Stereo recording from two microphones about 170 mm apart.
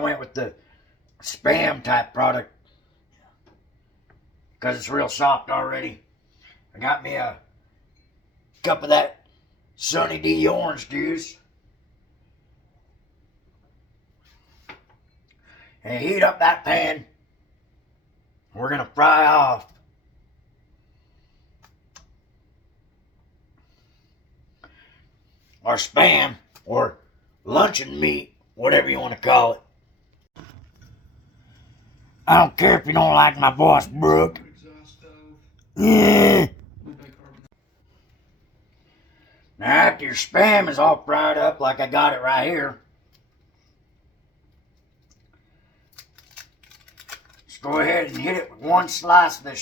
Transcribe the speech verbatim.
went with the Spam type product because it's real soft already. I got me a cup of that Sunny D orange juice. And heat up that pan. We're going to fry off our Spam or luncheon meat, whatever you want to call it. I don't care if you don't like my voice, Brooke. Yeah. Now after your Spam is all fried up like I got it right here, go ahead and hit it with one slice of this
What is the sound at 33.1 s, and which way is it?
Speech, 20° left (ahead or behind).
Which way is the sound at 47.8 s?
15° left (ahead or behind).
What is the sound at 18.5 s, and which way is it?
Speech, 20° left (ahead or behind).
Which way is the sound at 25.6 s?
25° left (ahead or behind).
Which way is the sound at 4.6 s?
20° left (ahead or behind).